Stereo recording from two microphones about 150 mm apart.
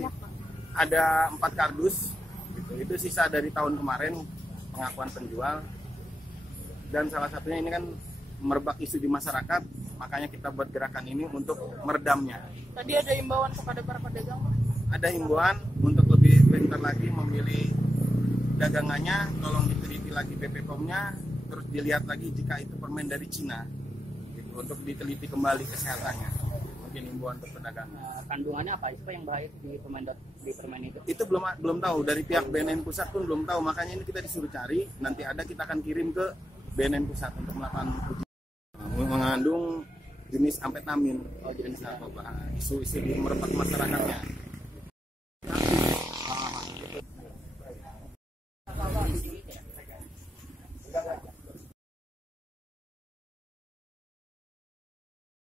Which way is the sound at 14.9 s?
Centre (ahead or behind).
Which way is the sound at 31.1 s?
Centre (ahead or behind).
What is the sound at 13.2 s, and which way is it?
Speech, 10° right (ahead or behind).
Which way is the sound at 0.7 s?
Centre (ahead or behind).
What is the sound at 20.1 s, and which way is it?
Speech, centre (ahead or behind).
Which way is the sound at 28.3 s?
55° right (ahead or behind).